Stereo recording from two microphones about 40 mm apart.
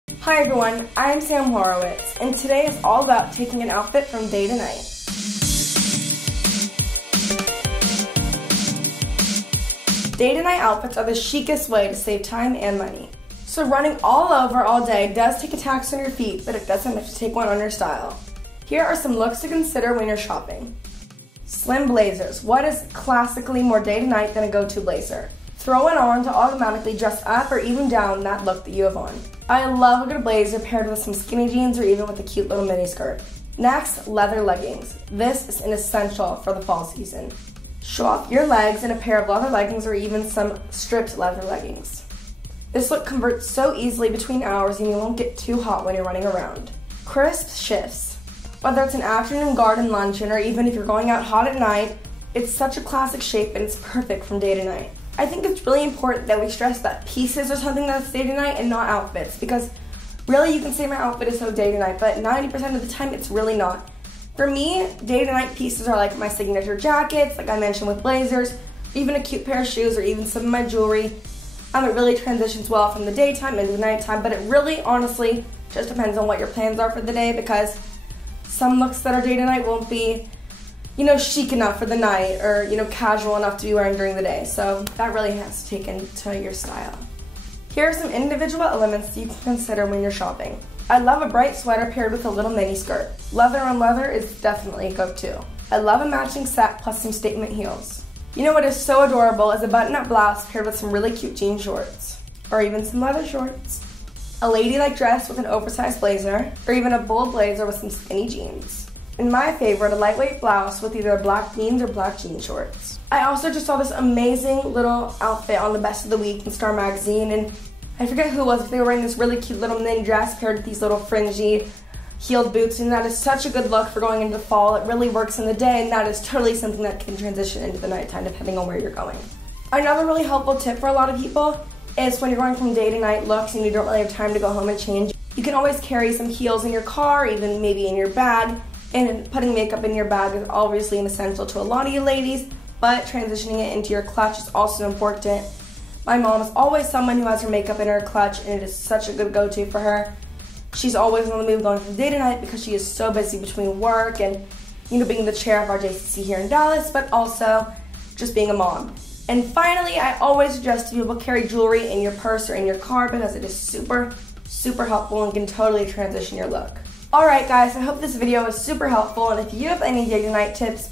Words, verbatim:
Hi everyone, I'm Sam Horowitz, and today is all about taking an outfit from day to night. Day to night outfits are the chicest way to save time and money. So running all over all day does take a tax on your feet, but it doesn't have to take one on your style. Here are some looks to consider when you're shopping. Slim blazers. What is classically more day to night than a go-to blazer? Throw it on to automatically dress up or even down that look that you have on. I love a good blazer paired with some skinny jeans or even with a cute little mini skirt. Next, leather leggings. This is an essential for the fall season. Show off your legs in a pair of leather leggings or even some stripped leather leggings. This look converts so easily between hours and you won't get too hot when you're running around. Crisp shifts. Whether it's an afternoon garden luncheon or even if you're going out hot at night, it's such a classic shape and it's perfect from day to night. I think it's really important that we stress that pieces are something that's day to night and not outfits, because really you can say my outfit is so day to night, but ninety percent of the time it's really not. For me, day to night pieces are like my signature jackets, like I mentioned with blazers, even a cute pair of shoes or even some of my jewelry. Um, it really transitions well from the daytime into the nighttime, but it really honestly just depends on what your plans are for the day, because some looks that are day to night won't be, you know, chic enough for the night or, you know, casual enough to be wearing during the day. So that really has to take into your style. Here are some individual elements you can consider when you're shopping. I love a bright sweater paired with a little mini skirt. Leather on leather is definitely a go-to. I love a matching set plus some statement heels. You know what is so adorable is a button-up blouse paired with some really cute jean shorts, or even some leather shorts. A ladylike dress with an oversized blazer, or even a bold blazer with some skinny jeans. And my favorite, a lightweight blouse with either black jeans or black jean shorts. I also just saw this amazing little outfit on the Best of the Week in Star Magazine, and I forget who it was, but they were wearing this really cute little mini dress paired with these little fringy heeled boots, and that is such a good look for going into fall. It really works in the day, and that is totally something that can transition into the nighttime depending on where you're going. Another really helpful tip for a lot of people is when you're going from day to night looks and you don't really have time to go home and change, you can always carry some heels in your car, even maybe in your bag, and putting makeup in your bag is obviously an essential to a lot of you ladies, but transitioning it into your clutch is also important. My mom is always someone who has her makeup in her clutch, and it is such a good go-to for her. She's always on the move going from day to night because she is so busy between work and, you know, being the chair of our J C C here in Dallas, but also just being a mom. And finally, I always suggest people carry jewelry in your purse or in your car because it is super, super helpful and can totally transition your look. Alright guys, I hope this video was super helpful, and if you have any day to night tips,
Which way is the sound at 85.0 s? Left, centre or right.
Left.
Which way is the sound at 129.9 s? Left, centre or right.
Centre.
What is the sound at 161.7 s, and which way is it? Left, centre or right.
A woman's voice, centre.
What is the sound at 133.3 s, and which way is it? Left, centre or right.
A woman's voice, centre.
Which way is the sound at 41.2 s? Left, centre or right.
Left.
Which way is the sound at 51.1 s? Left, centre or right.
Centre.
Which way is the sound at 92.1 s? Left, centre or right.
Centre.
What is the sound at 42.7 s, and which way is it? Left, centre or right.
Speech, centre.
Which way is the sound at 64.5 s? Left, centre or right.
Centre.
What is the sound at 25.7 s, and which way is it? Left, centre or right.
Speech, left.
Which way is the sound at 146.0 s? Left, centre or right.
Centre.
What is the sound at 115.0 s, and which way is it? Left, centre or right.
A woman's voice, centre.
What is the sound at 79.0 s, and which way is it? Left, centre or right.
A woman's voice, centre.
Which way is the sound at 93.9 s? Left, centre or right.
Left.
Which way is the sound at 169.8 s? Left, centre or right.
Centre.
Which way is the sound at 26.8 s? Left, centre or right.
Centre.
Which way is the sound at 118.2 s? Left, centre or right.
Centre.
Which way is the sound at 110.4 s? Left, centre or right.
Left.